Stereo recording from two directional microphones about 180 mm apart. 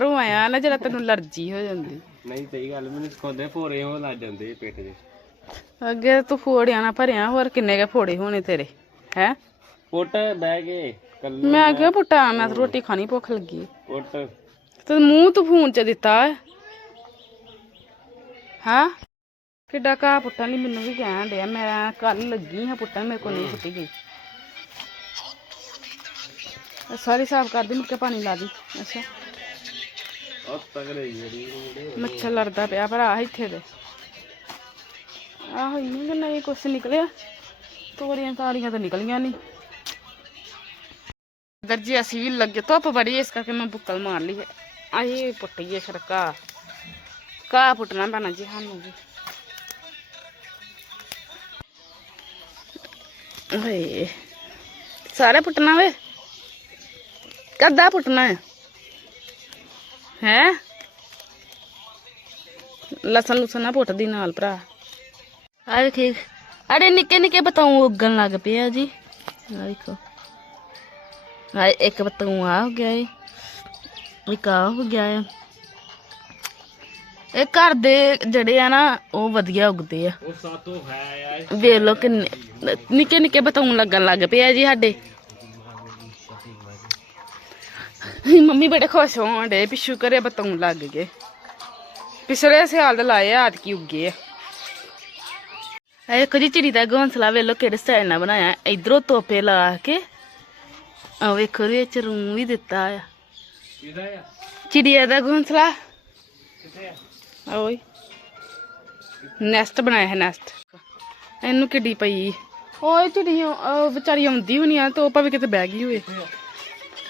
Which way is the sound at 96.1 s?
5° right (ahead or behind).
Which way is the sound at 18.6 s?
Centre (ahead or behind).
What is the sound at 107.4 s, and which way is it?
Speech, 5° right (ahead or behind).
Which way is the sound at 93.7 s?
5° right (ahead or behind).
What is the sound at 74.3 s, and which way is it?
Speech, 10° left (ahead or behind).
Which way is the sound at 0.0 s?
Centre (ahead or behind).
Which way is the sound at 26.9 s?
20° left (ahead or behind).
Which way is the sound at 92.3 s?
Centre (ahead or behind).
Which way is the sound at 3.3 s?
35° right (ahead or behind).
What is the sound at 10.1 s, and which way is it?
Speech, 35° right (ahead or behind).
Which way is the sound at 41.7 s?
Centre (ahead or behind).